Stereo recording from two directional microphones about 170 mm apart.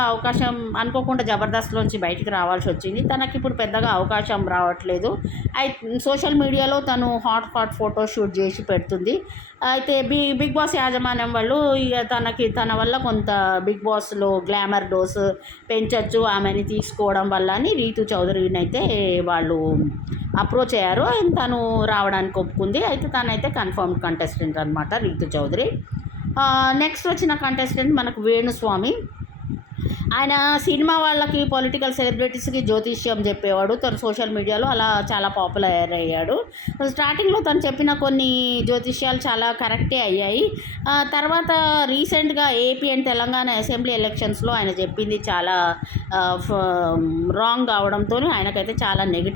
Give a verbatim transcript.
అవకాశం అనుకోకుండా జబర్దస్త్లోంచి బయటికి రావాల్సి వచ్చింది. తనకి ఇప్పుడు పెద్దగా అవకాశం రావట్లేదు. అయితే సోషల్ మీడియాలో తను హాట్ హాట్ ఫోటో షూట్ చేసి పెడుతుంది. అయితే బి బిగ్ బాస్ యాజమాన్యం వాళ్ళు ఇక తనకి తన వల్ల కొంత బిగ్ బాస్లో గ్లామర్ డోస్ పెంచవచ్చు ఆమెని తీసుకోవడం వల్ల అని రీతు చౌదరిని అయితే వాళ్ళు అప్రోచ్ అయ్యారు. తను రావడానికి ఒప్పుకుంది. అయితే తనైతే కన్ఫర్మ్ కంటెస్టెంట్ అనమాట రీతు చౌదరి. నెక్స్ట్ వచ్చిన కంటెస్టెంట్ మనకు వేణుస్వామి. ఆయన సినిమా వాళ్ళకి పొలిటికల్ సెలబ్రిటీస్కి జ్యోతిష్యం చెప్పేవాడు. తను సోషల్ మీడియాలో అలా చాలా పాపులర్ అయ్యాడు. స్టార్టింగ్లో తను చెప్పిన కొన్ని జ్యోతిష్యాలు చాలా కరెక్టే అయ్యాయి. తర్వాత రీసెంట్గా ఏపీ అండ్ తెలంగాణ అసెంబ్లీ ఎలక్షన్స్లో ఆయన చెప్పింది చాలా రాంగ్ అవడంతో ఆయనకైతే చాలా నెగిటివ్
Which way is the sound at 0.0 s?
10° left (ahead or behind).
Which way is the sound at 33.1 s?
20° left (ahead or behind).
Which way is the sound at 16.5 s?
10° left (ahead or behind).